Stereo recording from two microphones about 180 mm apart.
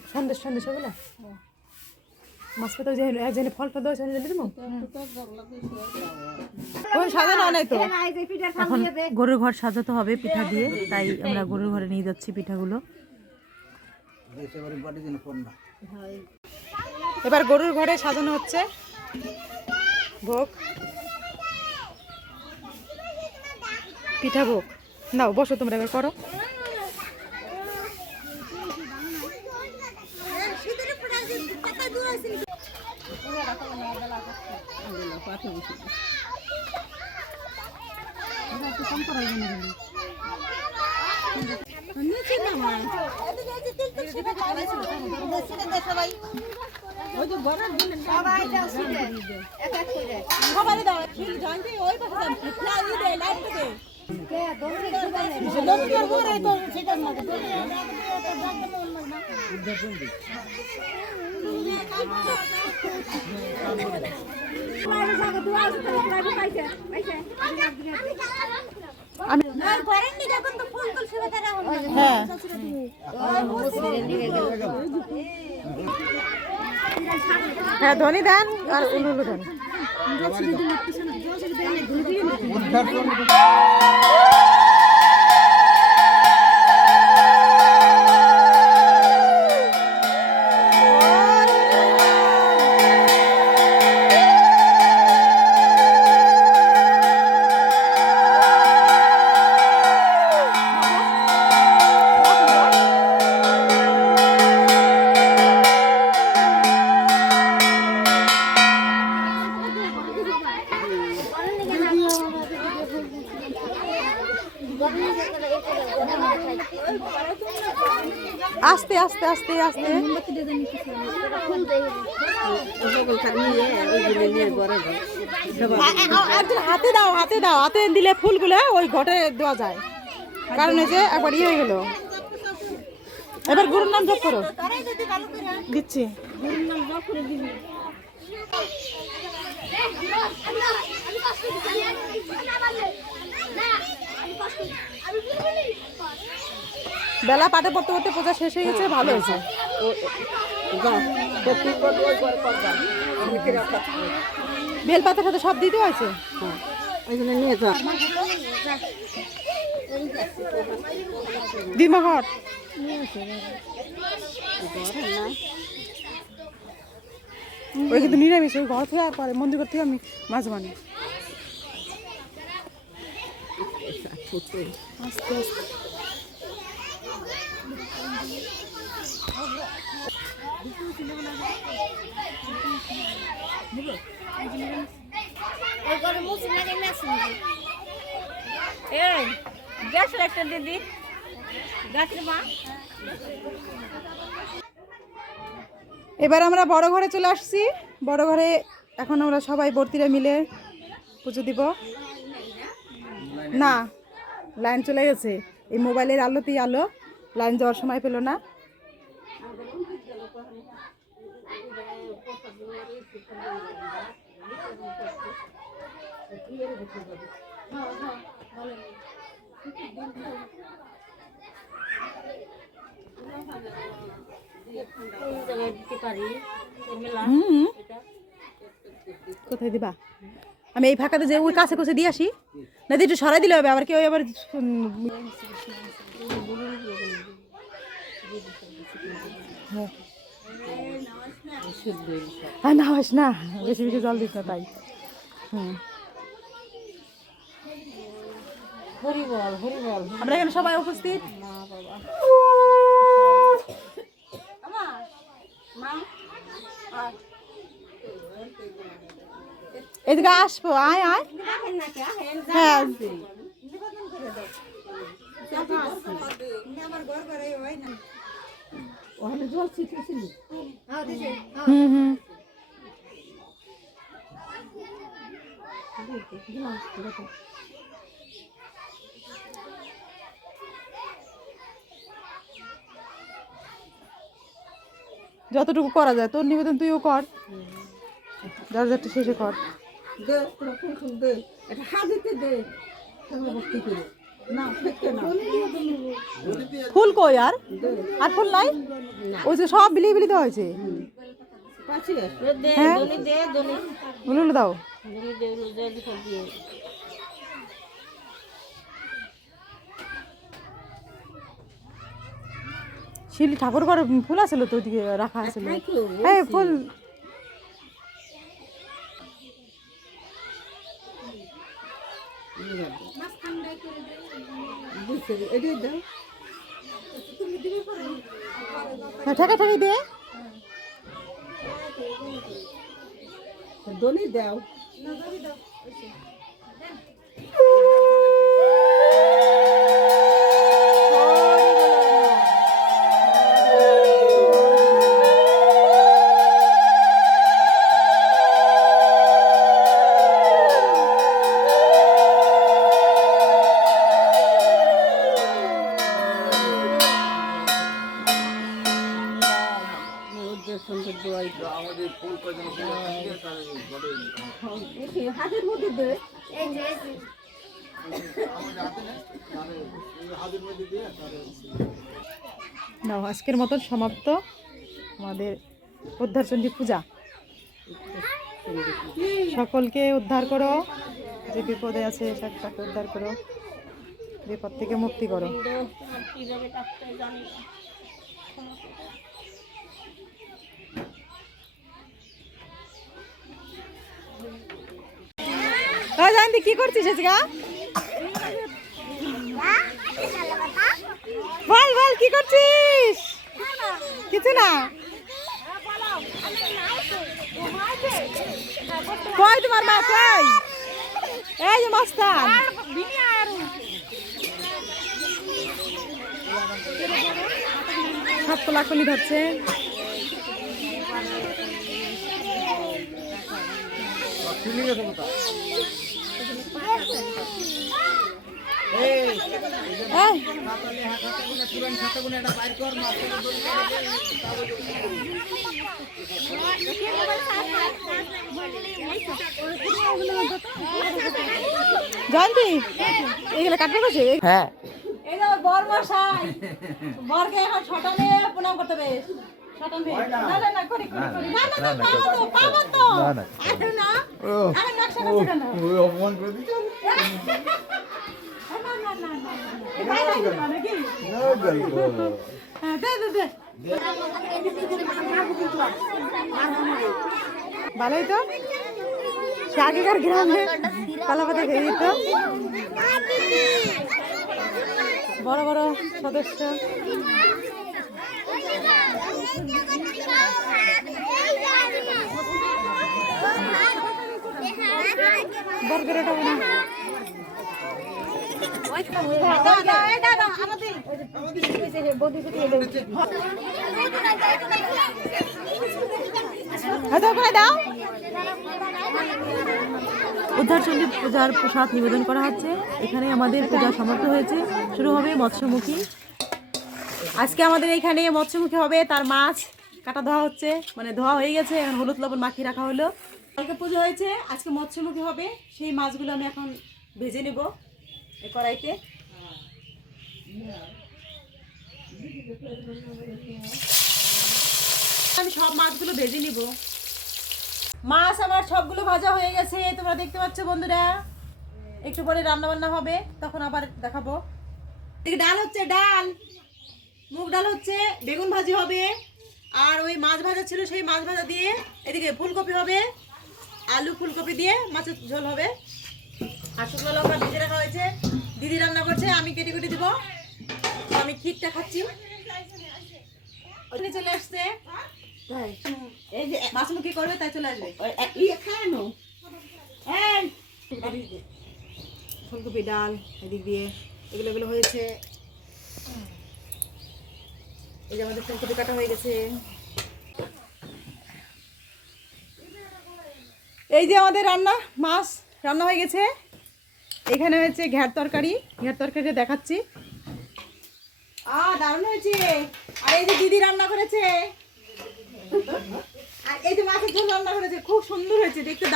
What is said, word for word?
সন্দেশ সন্দেশ হবে না মাছ পেতে যে এক জনে ফলটা দাও সেটা দিলে দেবো ওই সাজানো নাই তো এখন গরুর ঘর সাজাতে হবে পিঠা দিয়ে তাই আমরা গরুর ঘরে নিয়ে যাচ্ছি পিঠাগুলো এবার গরুর ঘরে সাজানো হচ্ছে ভোগ পিঠা ভোগ নাও বসো তোমরা এবার করো হ্যাঁ ধনী দেন আর উলুলু দেন আস্তে আস্তে আস্তে আস্তে হাতে দাও হাতে দাও হাতে দিলে ফুলগুলো ওই ঘটে দেওয়া যায় কারণ যে একবার ইয়ে হয়ে গেল এবার গুরুর নাম জপ করো দিচ্ছি বেলা পাঠে পড়তে পড়তে পূজা শেষ হয়ে গেছে ভালো হয়েছে বেলপাতার সাথে সব দিতে হয়েছে নিয়ে যা দিমাঘর ওই কিন্তু নিরামিষ ওই ঘর থেকে আর পরে মন্দির থেকে আমি মাছ বানি আস্তে আস্তে এই গ্যাস একটা দিদি গাছের মা এবার আমরা বড় ঘরে চলে আসছি বড় ঘরে এখন আমরা সবাই বর্তিরা মিলে পুজো দিব না লাইন চলে গেছে এই মোবাইলের আলোতেই আলো লাইন যাওয়ার সময় পেল না কোথায় দিবা আমি এই ফাঁকাতে যে ওই কাছে কাছে দিয়ে আসি না একটু সরাই দিলে হবে আবার কেউ আবার না হাস না বেশি বেশি জল দিস না তাই হুম আমরা এখানে সবাই উপস্থিত এদিকে আসবো আয় আয় হ্যাঁ হুম হুম যতটুকু করা যায় তোর নিবেদন তুইও কর যার যারটা শেষে কর ফুল কই আর আর ফুল নাই ওই যে সব বিলি বিলি দেওয়া হয়েছে হ্যাঁ ওগুলো দাও শিলি ঠাকুর ঘরে ফুল আছিল তো ওদিকে রাখা আছিল এই ফুল ঠেকা ঠেকি দে দলি দাও হাতের মধ্যে দে এই যে হাতের মধ্যে দিয়ে নাও আজকের মতো সমাপ্ত আমাদের উদ্ধারচণ্ডী পূজা। সকলকে উদ্ধার করো, যে বিপদে আছে সকলকে উদ্ধার করো, বিপদ থেকে মুক্তি করো। জানি কি করছিস আজকা? বল বল কি করছিস? কিছু না, কই তোমার মা কই? এই যে মাস্টার হাত কোলাকুলি ধরছে। জয়ন্তী এগুলো কাটতে বসে হ্যাঁ এই যে বর মশাই বরকে এখন ছটালে প্রণাম করতে হবে। ছটান ভে না না না করি করি করি না না না পাবো তো পাবো তো না না আরে না আরে নকশা করতে কেন ওই অপমান করে দিছেন না না না না এই ভাই ভাই মানে কি না গাই তো হ্যাঁ দে দে দে ভালোই তো আগেকার গ্রামে কালাপাতা খেয়ে দিত বড় বড় সদস্য। বর্গের এটা না উদ্ধারচণ্ডী পূজার প্রসাদ নিবেদন করা হচ্ছে। এখানে আমাদের পূজা সমাপ্ত হয়েছে, শুরু হবে মৎস্যমুখী। আজকে আমাদের এখানে মৎস্যমুখী হবে, তার মাছ কাটা ধোয়া হচ্ছে, মানে ধোয়া হয়ে গেছে, এখন হলুদ লবণ মাখিয়ে রাখা হলো। কালকে পুজো হয়েছে, আজকে মৎস্যমুখী হবে, সেই মাছগুলো আমি এখন ভেজে নেব এই কড়াইতে। আমি সব মাছগুলো ভেজে নিব। মাছ আমার সবগুলো ভাজা হয়ে গেছে, তোমরা দেখতে পাচ্ছ বন্ধুরা। একটু পরে রান্না বান্না হবে, তখন আবার দেখাবো। ডাল হচ্ছে, ডাল মুগ ডাল হচ্ছে, বেগুন ভাজি হবে, আর ওই মাছ ভাজা ছিল সেই মাছ ভাজা দিয়ে এদিকে ফুলকপি হবে, আলু ফুলকপি দিয়ে মাছের ঝোল হবে, আর শুকনো লঙ্কা ভেজে রাখা হয়েছে। দিদি রান্না করছে, আমি কেটে কেটে দিব। আমি ক্ষীরটা খাচ্ছি। চলে আসছে, এই যে মাছমুখী করবে তাই চলে আসবে। ফুলকপি ডাল এদিক দিয়ে এগুলো এগুলো হয়েছে। এই যে আমাদের ফুলকপি কাটা হয়ে গেছে। এই যে আমাদের রান্না, মাছ রান্না হয়ে গেছে। এখানে হয়েছে ঘ্যাট তরকারি, ঘ্যাট তরকারি দেখাচ্ছি। আ দারুণ হয়েছে। আর এই যে দিদি রান্না করেছে, আর এই যে মাছের ঝোল রান্না করেছে, খুব সুন্দর হয়েছে দেখতে।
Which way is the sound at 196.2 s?
5° right (ahead or behind).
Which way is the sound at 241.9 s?
90° left.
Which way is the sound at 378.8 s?
30° left (ahead or behind).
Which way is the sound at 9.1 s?
10° right (ahead or behind).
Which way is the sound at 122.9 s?
90° left.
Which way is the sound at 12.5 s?
25° right (ahead or behind).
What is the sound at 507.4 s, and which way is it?
Speech, 5° left (ahead or behind).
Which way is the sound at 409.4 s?
5° left (ahead or behind).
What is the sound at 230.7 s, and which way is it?
A woman's voice, centre (ahead or behind).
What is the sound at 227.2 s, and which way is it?
Speech, 35° left (ahead or behind).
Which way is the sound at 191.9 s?
50° right (ahead or behind).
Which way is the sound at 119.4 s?
10° right (ahead or behind).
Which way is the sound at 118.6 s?
5° right (ahead or behind).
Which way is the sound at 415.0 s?
35° right (ahead or behind).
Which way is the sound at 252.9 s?
5° right (ahead or behind).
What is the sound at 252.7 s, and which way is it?
Shofar, 5° left (ahead or behind).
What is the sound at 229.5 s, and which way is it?
Speech, 15° left (ahead or behind).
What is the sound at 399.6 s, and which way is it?
A child's voice, centre (ahead or behind).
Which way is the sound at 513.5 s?
35° left (ahead or behind).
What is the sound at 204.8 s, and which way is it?
Speech, 20° left (ahead or behind).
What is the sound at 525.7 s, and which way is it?
Frying, 80° left.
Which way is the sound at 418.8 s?
Centre (ahead or behind).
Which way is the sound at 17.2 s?
5° right (ahead or behind).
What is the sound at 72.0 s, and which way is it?
Speech, 25° right (ahead or behind).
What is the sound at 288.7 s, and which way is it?
Speech, 5° right (ahead or behind).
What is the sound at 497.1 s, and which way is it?
A woman's voice, 5° right (ahead or behind).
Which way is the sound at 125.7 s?
15° left (ahead or behind).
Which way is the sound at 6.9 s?
10° left (ahead or behind).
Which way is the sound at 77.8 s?
5° right (ahead or behind).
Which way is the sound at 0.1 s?
15° left (ahead or behind).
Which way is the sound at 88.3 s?
Centre (ahead or behind).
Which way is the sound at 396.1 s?
10° left (ahead or behind).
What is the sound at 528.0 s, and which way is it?
A woman's voice, 25° left (ahead or behind).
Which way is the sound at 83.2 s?
10° right (ahead or behind).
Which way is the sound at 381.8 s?
Centre (ahead or behind).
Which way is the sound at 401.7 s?
10° left (ahead or behind).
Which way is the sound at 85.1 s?
Centre (ahead or behind).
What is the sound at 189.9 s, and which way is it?
Speech, 20° left (ahead or behind).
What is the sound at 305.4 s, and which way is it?
A child's voice, 90° left.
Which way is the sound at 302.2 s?
75° left (ahead or behind).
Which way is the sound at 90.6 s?
50° left (ahead or behind).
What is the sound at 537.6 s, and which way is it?
Speech, 45° left (ahead or behind).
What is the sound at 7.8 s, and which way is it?
A child's voice, 25° left (ahead or behind).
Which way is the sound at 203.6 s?
5° left (ahead or behind).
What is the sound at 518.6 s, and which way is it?
Speech, 40° left (ahead or behind).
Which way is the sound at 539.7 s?
70° left (ahead or behind).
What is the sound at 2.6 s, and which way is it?
Speech, 10° left (ahead or behind).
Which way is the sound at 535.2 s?
50° left (ahead or behind).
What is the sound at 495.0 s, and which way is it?
Chatter, 45° right (ahead or behind).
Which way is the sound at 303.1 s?
75° left (ahead or behind).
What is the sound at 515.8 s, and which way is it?
A woman's voice, 30° left (ahead or behind).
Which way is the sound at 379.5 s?
5° left (ahead or behind).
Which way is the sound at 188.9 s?
50° left (ahead or behind).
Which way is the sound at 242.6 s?
5° right (ahead or behind).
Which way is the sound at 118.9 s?
5° left (ahead or behind).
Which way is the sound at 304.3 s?
10° right (ahead or behind).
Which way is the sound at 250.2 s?
5° left (ahead or behind).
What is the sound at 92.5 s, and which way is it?
Cowbell, 45° left (ahead or behind).